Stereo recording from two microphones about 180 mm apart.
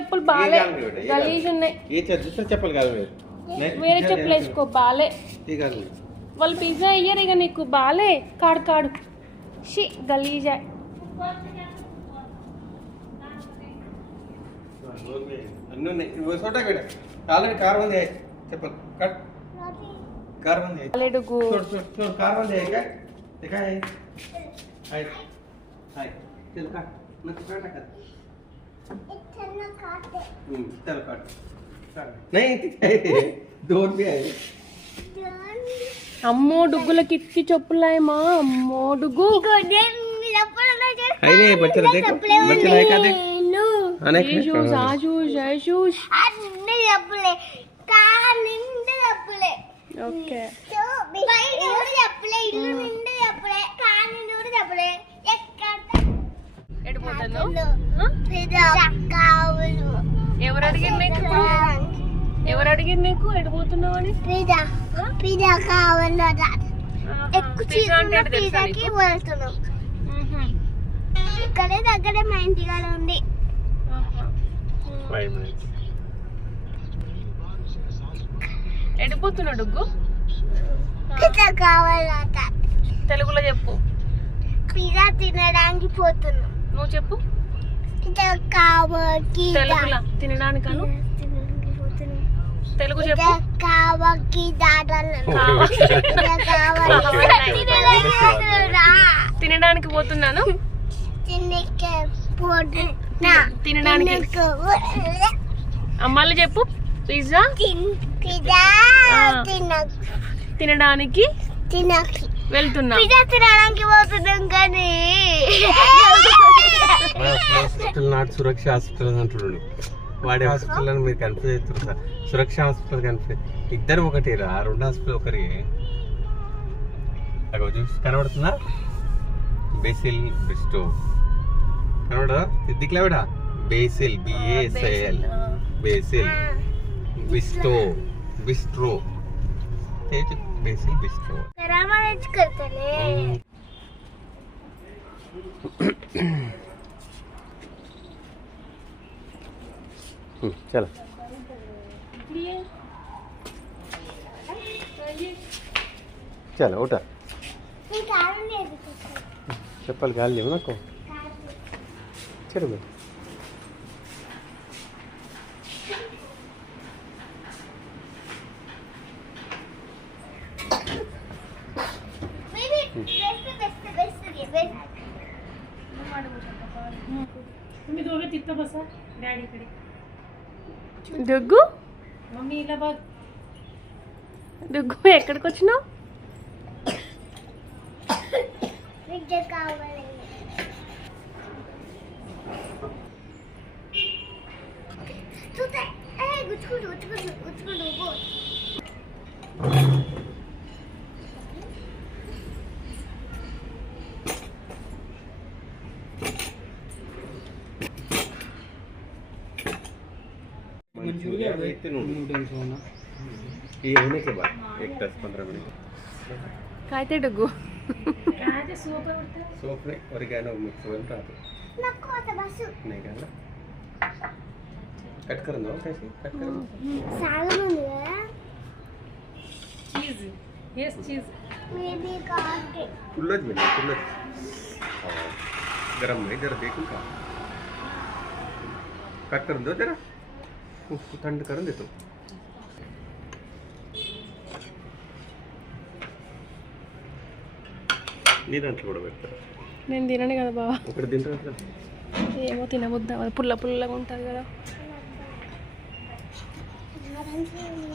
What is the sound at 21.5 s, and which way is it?
A man's voice, 50° left (ahead or behind).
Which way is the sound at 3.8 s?
25° left (ahead or behind).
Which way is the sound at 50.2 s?
5° right (ahead or behind).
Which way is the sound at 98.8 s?
20° left (ahead or behind).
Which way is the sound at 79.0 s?
Centre (ahead or behind).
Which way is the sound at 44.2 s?
5° left (ahead or behind).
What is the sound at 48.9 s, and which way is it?
Children playing, 15° left (ahead or behind).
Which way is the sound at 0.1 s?
15° left (ahead or behind).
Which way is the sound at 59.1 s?
5° left (ahead or behind).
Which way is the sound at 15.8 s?
15° left (ahead or behind).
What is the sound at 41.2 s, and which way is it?
A child's voice, 60° left (ahead or behind).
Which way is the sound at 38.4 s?
15° left (ahead or behind).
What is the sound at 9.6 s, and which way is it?
A woman's voice, 15° left (ahead or behind).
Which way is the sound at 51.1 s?
15° left (ahead or behind).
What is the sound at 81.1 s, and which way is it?
Child singing, 5° left (ahead or behind).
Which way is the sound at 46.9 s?
10° left (ahead or behind).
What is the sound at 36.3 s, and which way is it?
Speech, centre (ahead or behind).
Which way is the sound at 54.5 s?
40° left (ahead or behind).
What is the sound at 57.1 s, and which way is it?
Vehicle, 5° left (ahead or behind).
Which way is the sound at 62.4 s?
Centre (ahead or behind).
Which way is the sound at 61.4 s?
15° left (ahead or behind).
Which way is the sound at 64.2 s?
5° left (ahead or behind).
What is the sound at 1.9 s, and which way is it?
Speech, 40° left (ahead or behind).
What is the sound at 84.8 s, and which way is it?
A child's voice, 15° left (ahead or behind).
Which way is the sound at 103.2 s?
Centre (ahead or behind).